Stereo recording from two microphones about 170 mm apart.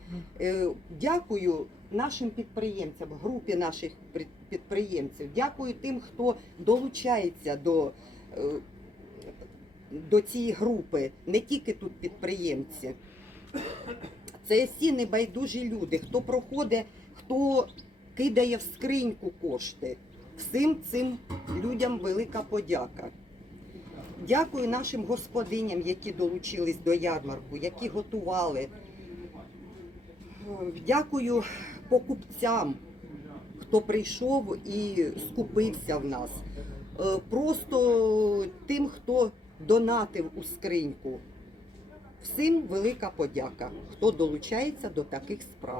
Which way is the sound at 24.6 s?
15° right (ahead or behind).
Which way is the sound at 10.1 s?
25° right (ahead or behind).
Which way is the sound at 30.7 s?
15° right (ahead or behind).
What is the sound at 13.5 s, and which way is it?
Cough, 40° right (ahead or behind).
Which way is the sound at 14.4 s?
20° right (ahead or behind).